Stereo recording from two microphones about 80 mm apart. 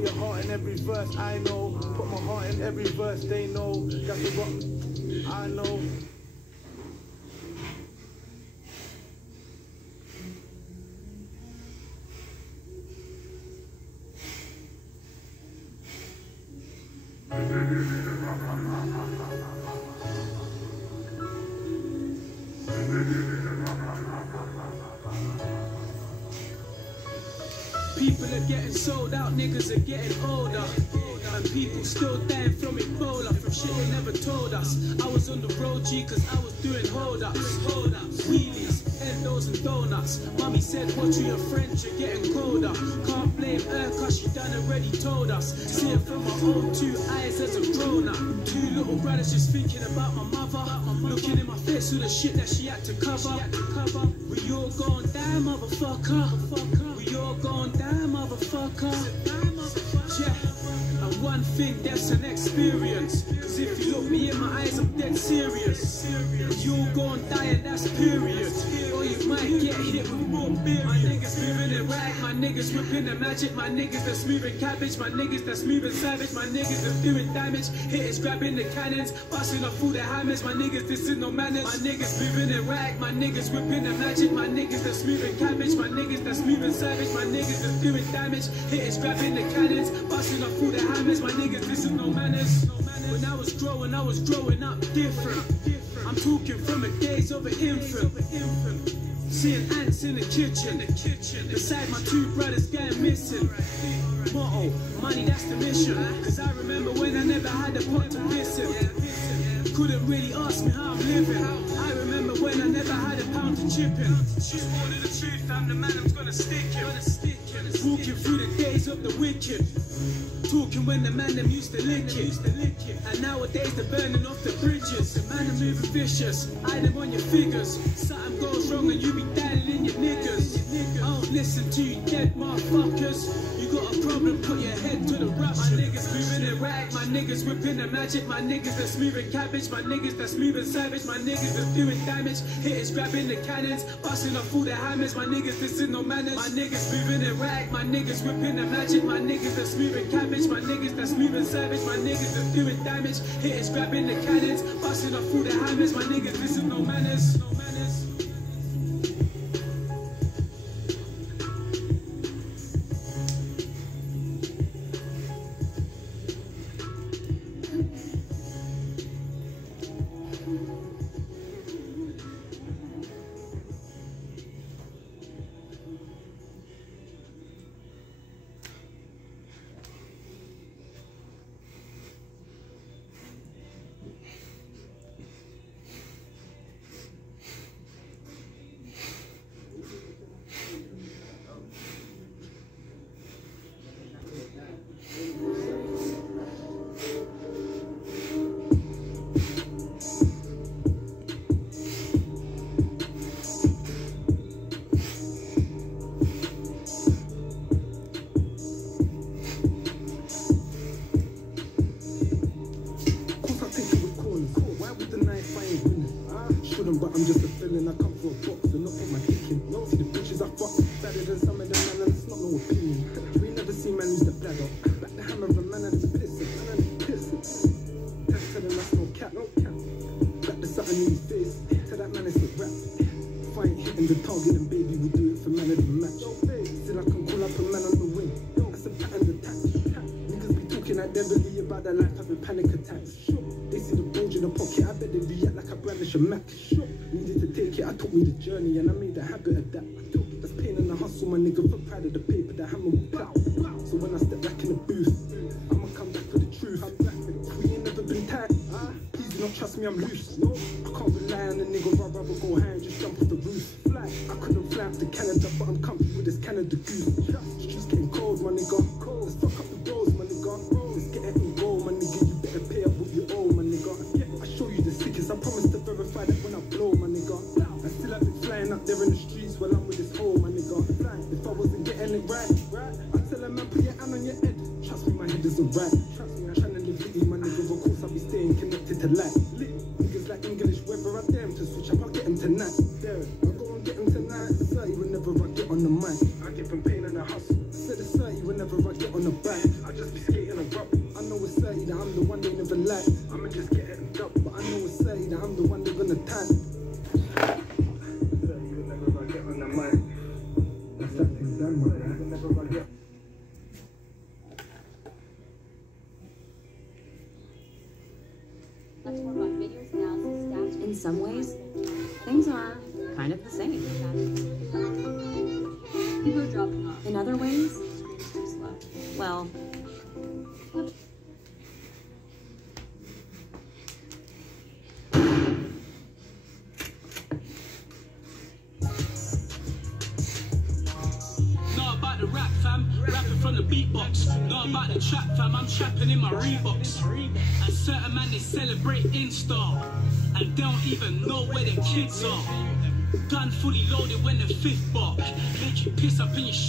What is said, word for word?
Your heart in every verse, I know. Put my heart in every verse, they know. That's what I know. People are getting sold out, niggas are getting older. And people still dying from Ebola, from shit they never told us. I was on the road, G, cause I was doing hold-ups, hold-ups, wheelies, endos and donuts. Mommy said, watch you, your friends, you're getting colder. Can't blame her, cause she done already told us. See it from my own two eyes as a grown-up. Two little brothers just thinking about my mother. Looking in my face with the shit that she had to cover. We all gon' die, motherfucker. We all gon' die, motherfucker. Yeah. And one thing, that's an experience. Cause if you look me in my eyes, I'm dead serious. You all gon' die and that's period. Or you might get hit with more beer. My niggas moving it right, my niggas whipping the magic. My niggas that's moving cabbage, my niggas that's moving savage. My niggas that's doing damage, hitters grabbing the cannons, busting off all the hammers. My niggas, this is no manners. My niggas moving it right, my niggas whipping the magic. My niggas that's moving cabbage, my niggas that's moving savage. My niggas that's doing damage, hitters grabbing the cannons, busting off all the hammers. My niggas, this is no manners. When I was growing, I was growing up different. I'm talking from the days of an infant. Seeing ants in the kitchen, beside my two brothers getting missing. Motto, money, that's the mission. Cause I remember when I never had a pot to piss in. Couldn't really ask me how I'm living. I remember when I never had a pound to chip in. She's more to the truth, I'm the man, I'm gonna stick him. Walking through the days of the wicked. Talking when the man them used to lick it. And nowadays they're burning off the bridges. The man are moving vicious, eye them on your figures. Something goes wrong and you be dialing your niggas. I don't listen to you dead motherfuckers. You got a problem, put your head to the rupture. My niggas moving it right, my niggas whipping the magic. My niggas that's moving cabbage, my niggas that's moving savage. My niggas that's doing damage, hitters grabbing the cannons, busting off all the hammers. My niggas, this is no manners. My niggas moving it right, my niggas whipping the magic. My niggas that's moving cabbage, my niggas that's moving savage. My niggas that's doing damage, hitters grabbing the cannons, busting off all the hammers. My niggas, this is no manners. No manners. But I'm just a feeling, I come for a box and not for my kicking. No, see the bitches I fuck better than some of them, man, and it's not no opinion. We never see man use the bladder. Back the hammer of a man and it's pissing, man and it's pissing. That's telling us no cap, no cap. Back the something in his face, tell that man it's a rap. If I ain't hitting the target, then baby will do it for man of the match. Said I can call up a man on the wing, that's a pattern attack. Niggas be talking like they're really about their life having panic attacks. They see the bulge in the pocket, I bet they react like I brandish a Mac. Needed to take it, I took me the journey and I made a habit of that. I took that's pain in the hustle, my nigga, for pride of the paper, the hammer will plow. So when I step back in the booth, I'ma come back for the truth. I'm back for the we ain't never been tight. Ah, please do not trust me, I'm loose. No, I can't rely on the nigga, I'd rather go high and just jump off the roof. Fly, I couldn't fly up to Canada, but I'm comfy with this Canada goose. Streets getting cold, my nigga. Let's fuck up the bros, my nigga. Let's get it and go, my nigga. You better pay up what you owe, my nigga. I show you the sickest, I promise to verify that when I blow, my nigga. I still have it flying up there in the streets while I'm with this hole, my nigga. If I wasn't getting it right, I'd tell a man put your hand on your head. Trust me, my head isn't right. Trust me, I'm trying to live litty, my nigga. Of course I'll be staying connected to light. Niggas like English weather, I dare them to switch up, I'll get them tonight. There, I'll go and get them tonight. thirty whenever I get on the mic. I get from pain and I hustle. I said it's thirty whenever I get on the bike. I just be skating and rub. I know it's thirty that I'm the one they never liked. I'ma just get it and dump, but I know it's thirty that I'm the one they're gonna tag. thirty whenever I get on the mic. That's that thing done, my man. Whenever I get. Let's work on video analysis stats. In some ways, things are kind of the same. People are dropping off. In other ways, well, not about the rap, fam. Rapping from the beatbox. Not about the trap, fam. I'm trapping in my Reeboks. And certain man, they celebrate Insta and don't even know where their kids are. Gun fully loaded when the fifth bark. Make you piss up in your shit.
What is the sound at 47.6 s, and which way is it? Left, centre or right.
Music, left.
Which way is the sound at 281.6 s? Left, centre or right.
Left.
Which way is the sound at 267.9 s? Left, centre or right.
Left.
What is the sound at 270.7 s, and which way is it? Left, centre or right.
Music, left.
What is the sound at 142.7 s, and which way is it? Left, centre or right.
Speech, left.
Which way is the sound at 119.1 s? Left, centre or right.
Left.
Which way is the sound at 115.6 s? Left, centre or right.
Left.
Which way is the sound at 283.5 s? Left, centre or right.
Left.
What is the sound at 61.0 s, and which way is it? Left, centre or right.
Music, left.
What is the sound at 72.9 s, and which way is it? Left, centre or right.
Speech, left.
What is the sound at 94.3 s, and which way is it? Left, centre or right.
Speech, left.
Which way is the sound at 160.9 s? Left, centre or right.
Left.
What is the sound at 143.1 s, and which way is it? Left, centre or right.
Music, left.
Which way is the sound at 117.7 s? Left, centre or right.
Left.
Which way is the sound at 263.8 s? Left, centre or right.
Left.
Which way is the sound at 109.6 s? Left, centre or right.
Left.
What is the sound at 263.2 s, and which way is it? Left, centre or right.
Beatboxing, left.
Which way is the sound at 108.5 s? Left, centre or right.
Left.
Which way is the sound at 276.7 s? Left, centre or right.
Left.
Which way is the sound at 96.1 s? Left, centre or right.
Left.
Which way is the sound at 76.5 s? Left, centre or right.
Left.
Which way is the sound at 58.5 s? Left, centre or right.
Left.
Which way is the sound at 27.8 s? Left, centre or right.
Left.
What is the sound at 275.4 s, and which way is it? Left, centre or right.
Music, left.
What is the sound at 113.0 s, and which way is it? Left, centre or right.
Music, left.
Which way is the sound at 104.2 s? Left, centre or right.
Left.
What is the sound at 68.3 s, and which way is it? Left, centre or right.
Speech, left.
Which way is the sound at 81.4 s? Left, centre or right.
Left.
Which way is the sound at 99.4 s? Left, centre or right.
Left.